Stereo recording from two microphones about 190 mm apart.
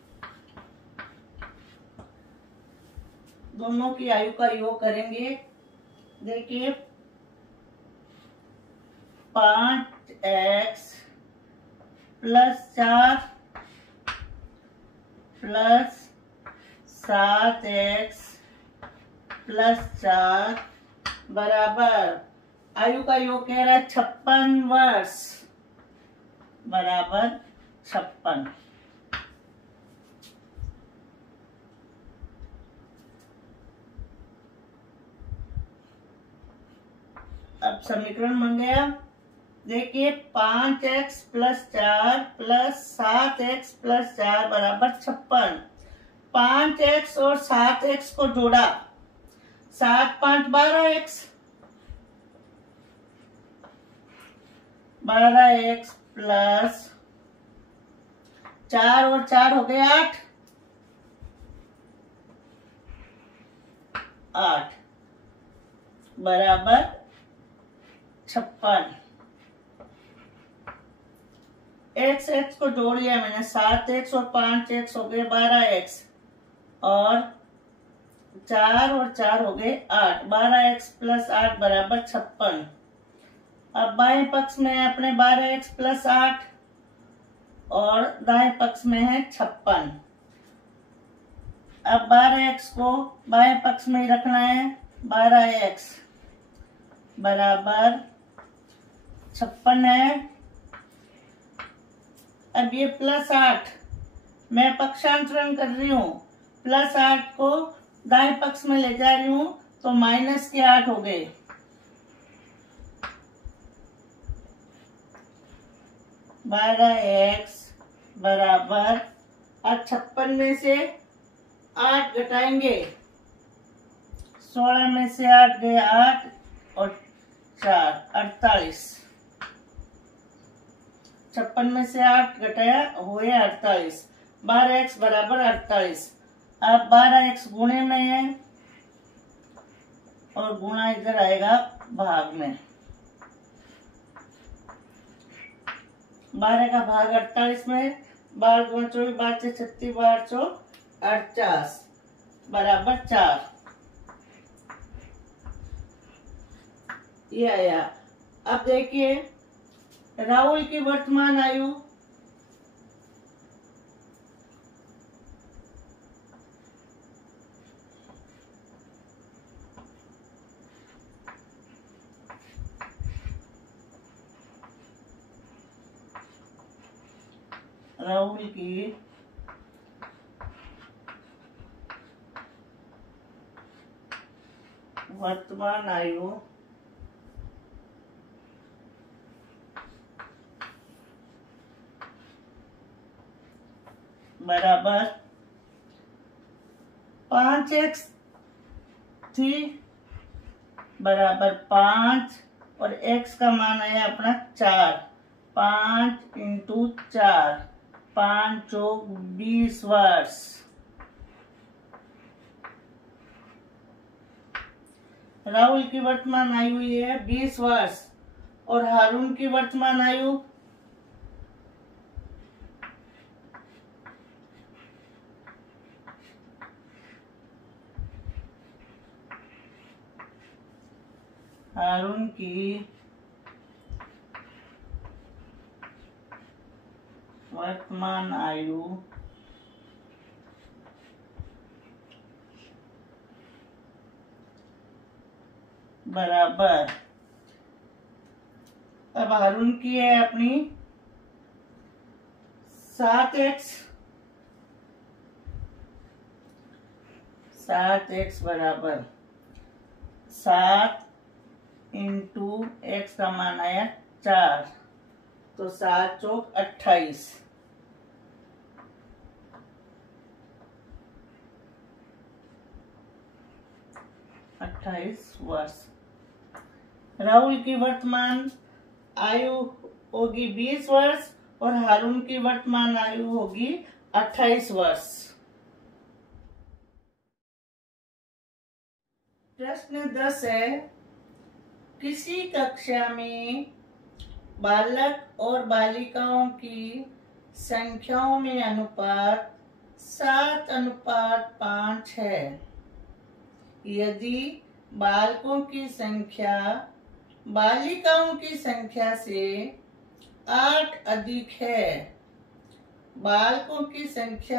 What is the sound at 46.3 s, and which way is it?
Speech, 30° right (ahead or behind).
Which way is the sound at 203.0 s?
15° right (ahead or behind).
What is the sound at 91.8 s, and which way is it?
A man's voice, 20° right (ahead or behind).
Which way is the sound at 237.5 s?
15° right (ahead or behind).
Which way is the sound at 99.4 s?
15° right (ahead or behind).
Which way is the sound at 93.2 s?
20° right (ahead or behind).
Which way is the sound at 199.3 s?
15° right (ahead or behind).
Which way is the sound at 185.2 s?
15° right (ahead or behind).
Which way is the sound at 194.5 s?
20° right (ahead or behind).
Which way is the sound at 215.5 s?
35° right (ahead or behind).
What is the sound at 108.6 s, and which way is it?
A man's voice, 20° right (ahead or behind).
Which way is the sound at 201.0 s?
10° right (ahead or behind).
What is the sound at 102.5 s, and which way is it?
A man's voice, 30° right (ahead or behind).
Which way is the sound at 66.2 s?
25° right (ahead or behind).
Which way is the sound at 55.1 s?
20° right (ahead or behind).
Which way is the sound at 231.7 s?
15° right (ahead or behind).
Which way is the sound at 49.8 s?
30° right (ahead or behind).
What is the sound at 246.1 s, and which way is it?
A man's voice, 15° right (ahead or behind).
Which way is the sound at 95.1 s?
15° right (ahead or behind).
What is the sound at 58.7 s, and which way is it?
Speech, 20° right (ahead or behind).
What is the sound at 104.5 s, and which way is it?
A man's voice, 25° right (ahead or behind).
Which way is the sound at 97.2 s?
20° right (ahead or behind).